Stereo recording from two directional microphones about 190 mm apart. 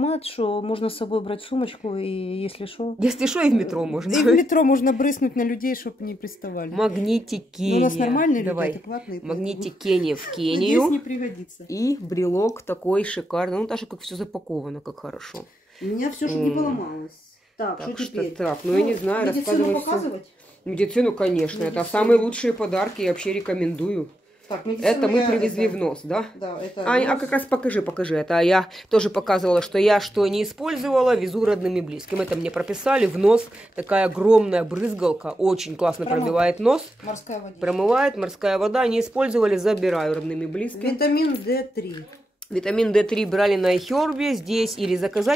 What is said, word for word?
Что можно с собой брать сумочку, и если что... Если что, и в метро можно. И в метро можно брыснуть на людей, чтобы не приставали. Магнитик Кения. У нас нормальные Давай. люди, адекватные. Магнитик Кения в Кению. Надеюсь, не пригодится. И брелок такой шикарный. Ну, даже как все запаковано, как хорошо. У меня все, чтобы не поломалось. Так, так что теперь? Так, ну, ну я не знаю, медицину показывать? Медицину, конечно. Медицину. Это самые лучшие подарки, я вообще рекомендую. Так, это мы привезли это... в нос, да? Да, это а, а как раз покажи, покажи. Это я тоже показывала, что я что не использовала, везу родным и близким. Это мне прописали в нос. Такая огромная брызгалка, очень классно Промывает. пробивает нос. Морская вода. Промывает, морская вода. Не использовали, забираю родным и близким. Витамин дэ три. Витамин дэ три брали на iHerb здесь или заказать.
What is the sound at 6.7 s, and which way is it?
Speech, centre (ahead or behind).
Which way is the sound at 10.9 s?
40° left (ahead or behind).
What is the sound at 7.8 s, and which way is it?
Speech, 45° left (ahead or behind).